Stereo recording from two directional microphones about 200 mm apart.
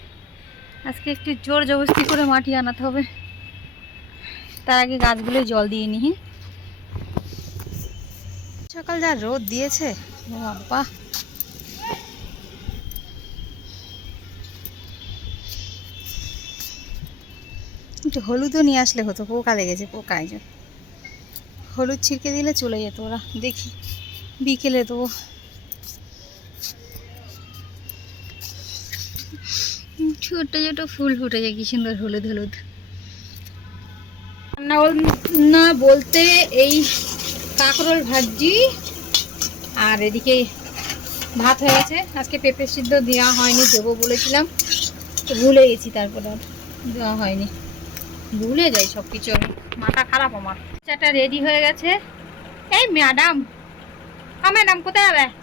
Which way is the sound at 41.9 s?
35° left (ahead or behind).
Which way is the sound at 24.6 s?
30° left (ahead or behind).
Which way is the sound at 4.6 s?
25° left (ahead or behind).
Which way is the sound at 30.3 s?
30° left (ahead or behind).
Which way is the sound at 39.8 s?
40° left (ahead or behind).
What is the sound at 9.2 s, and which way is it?
Speech, 25° left (ahead or behind).